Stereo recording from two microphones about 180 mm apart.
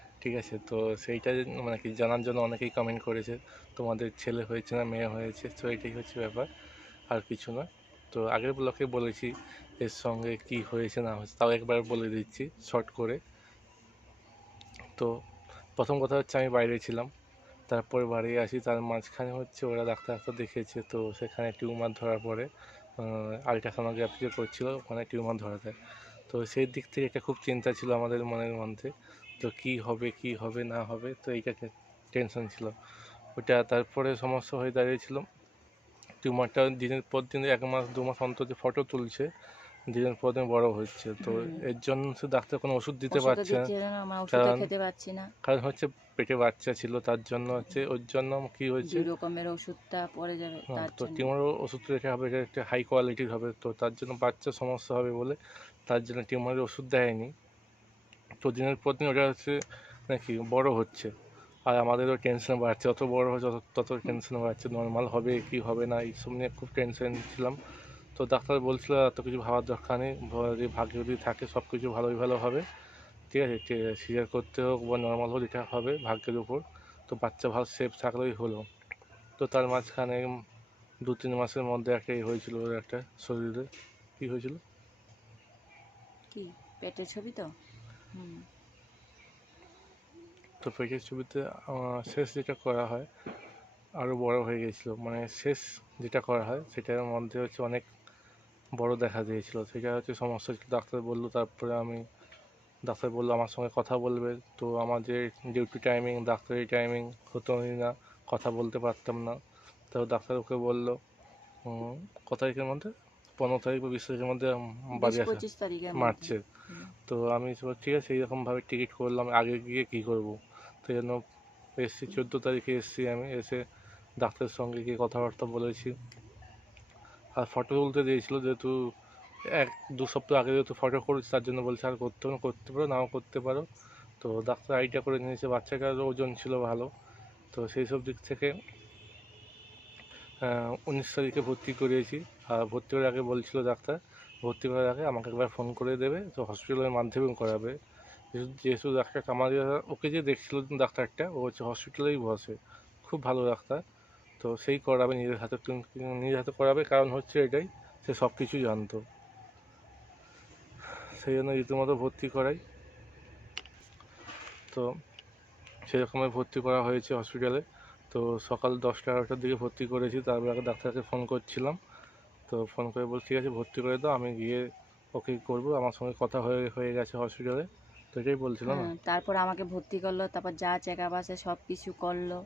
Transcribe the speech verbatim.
ঠিক আছে, তো সেইটা মানে কি জানার জন্য অনেকেই কমেন্ট করেছে তোমাদের ছেলে হয়েছে না মেয়ে হয়েছে, তো এটাই হচ্ছে ব্যাপার, আর কিছু না। তো আগের ব্লগে বলেছি এর সঙ্গে কি হয়েছে না হয়েছে, তাও একবার বলে দিচ্ছি শর্ট করে। তো প্রথম কথা হচ্ছে আমি বাইরে ছিলাম, তারপরে বাড়ি আসি, তার মাঝখানে হচ্ছে ওরা ডাক্তার ডাক্তার দেখেছে, তো সেখানে টিউমার ধরা পড়ে, আলট্রাসোনোগ্রাফি করছিল, ওখানে টিউমার ধরা দেয়। তো সেই দিক থেকে একটা খুব চিন্তা ছিল আমাদের মনের মধ্যে, তো কি হবে কি হবে না হবে, তো এইটাকে টেনশন ছিল ওটা। তারপরে সমস্যা হয়ে দাঁড়িয়েছিল টিউমারটা দিনের পর দিন এক মাস দু মাস অন্তর ফটো তুলছে, দিনের পর দিন বড় হচ্ছে। তো এর জন্য ডাক্তার কোনো ওষুধ দিতে পারছে না, কারণ হচ্ছে পেটে বাচ্চা ছিল, তার জন্য হচ্ছে ওর জন্য কি হয়েছে রকমের ওষুধটা পড়ে যাবে, তো টিউমার ওষুধ রেখে হবে, এটা একটা হাই কোয়ালিটির হবে, তো তার জন্য বাচ্চার সমস্যা হবে বলে তার জন্য টিউমারের ওষুধ দেয়নি। তো দিনের পর দিন ওটা হচ্ছে নাকি বড় হচ্ছে, আর আমাদেরও টেনশন বাড়ছে, যত বড় হচ্ছে তত টেনশন বাড়ছে, নর্মাল হবে কি হবে না এইসব নিয়ে খুব টেনশন ছিলাম। তো ডাক্তার বলছিল এত কিছু ভাবার দরকার নেই, যদি ভাগ্য যদি থাকে সব কিছু ভালোই ভালো হবে, ঠিক আছে, সিজার করতে হোক বা নর্মাল হোক এটা হবে ভাগ্যের উপর, তো বাচ্চা ভালো সেফ থাকলেই হলো। তো তার মাঝখানে দু তিন মাসের মধ্যে একটা হয়েছিল একটা শরীরে, কী হয়েছিল কি পেটের ছবি, তো তো পেটের ছবিতে শেষ যেটা করা হয় আরও বড় হয়ে গেছিলো, মানে শেষ যেটা করা হয় সেটার মধ্যে হচ্ছে অনেক বড় দেখা দিয়েছিল, সেটা হচ্ছে সমস্যা ছিল। ডাক্তার বললো, তারপরে আমি ডাক্তার বললো আমার সঙ্গে কথা বলবে, তো আমার যে ডিউটি টাইমিং ডাক্তারি টাইমিং হতোই না, কথা বলতে পারতাম না। তো ডাক্তার ওকে বললো কত তারিখের মধ্যে পনেরো তারিখ বা বিশ তারিখের মধ্যে বাড়ি আসে মার্চে। তো আমি ঠিক আছে এইরকমভাবে টিকিট করলাম, আগে গিয়ে কী করবো, তো এই জন্য এসছি চোদ্দো তারিখে এসছি। আমি এসে ডাক্তারের সঙ্গে গিয়ে কথাবার্তা বলেছি, আর ফটো তুলতে দিয়েছিল, যেহেতু এক দু সপ্তাহ আগে যেহেতু ফটো করেছি তার জন্য বলছে আর করতে পারো করতে পারো নাও করতে পারো। তো ডাক্তার আইডিয়া করে নিয়েছে, বাচ্চাটার ওজন ছিল ভালো, তো সেই সব দিক থেকে উনিশ তারিখে ভর্তি করিয়েছি। আর ভর্তি করার আগে বলছিল ডাক্তার ভর্তি করার আগে আমাকে একবার ফোন করে দেবে, তো হসপিটালের মাধ্যমে করাবে, যেহেতু ডাক্তার আমাদের ওকে যে দেখছিল ডাক্তারটা ও হচ্ছে হসপিটালেই বসে, খুব ভালো ডাক্তার, তো সেই করাবে নিজের হাতে নিজের হাতে করাবে, কারণ হচ্ছে এটাই সে সব কিছু জানতো, সেই জন্য রীতিমতো ভর্তি করাই। তো সেরকমই ভর্তি করা হয়েছে হসপিটালে। তো সকাল দশটা এগারোটার দিকে ভর্তি করেছি, তারপর আগে ডাক্তারকে ফোন করছিলাম, তো ফোন করে বল ঠিক আছে ভর্তি করে দাও, আমি গিয়ে ওকে করবো, আমার সঙ্গে কথা হয়ে হয়ে গেছে হসপিটালে, তো এটাই বলছিলাম। তারপর আমাকে ভর্তি করলো, তারপর যা চেক আপ আছে সব কিছু করলো।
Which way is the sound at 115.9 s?
5° right (ahead or behind).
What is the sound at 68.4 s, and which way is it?
Speech, 5° right (ahead or behind).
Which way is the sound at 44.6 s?
20° left (ahead or behind).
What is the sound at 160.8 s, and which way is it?
Speech, 10° right (ahead or behind).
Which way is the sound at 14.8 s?
Centre (ahead or behind).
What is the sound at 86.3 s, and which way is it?
Speech, 15° left (ahead or behind).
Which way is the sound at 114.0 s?
Centre (ahead or behind).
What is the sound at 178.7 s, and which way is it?
Speech, 20° left (ahead or behind).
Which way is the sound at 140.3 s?
10° right (ahead or behind).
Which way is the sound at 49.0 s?
20° left (ahead or behind).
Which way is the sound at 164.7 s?
10° right (ahead or behind).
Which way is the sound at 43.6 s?
20° left (ahead or behind).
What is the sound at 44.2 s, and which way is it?
Speech, centre (ahead or behind).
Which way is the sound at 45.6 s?
5° right (ahead or behind).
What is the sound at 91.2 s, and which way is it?
Speech, 5° right (ahead or behind).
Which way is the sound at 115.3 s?
20° left (ahead or behind).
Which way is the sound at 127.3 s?
5° right (ahead or behind).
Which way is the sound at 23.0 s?
Centre (ahead or behind).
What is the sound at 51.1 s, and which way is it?
Speech, 5° right (ahead or behind).